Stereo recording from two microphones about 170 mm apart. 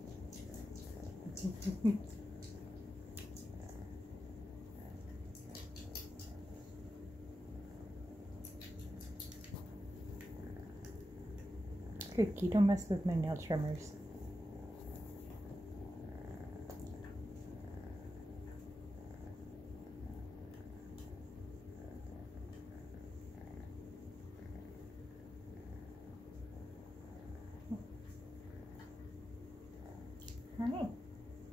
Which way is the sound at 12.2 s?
20° right (ahead or behind).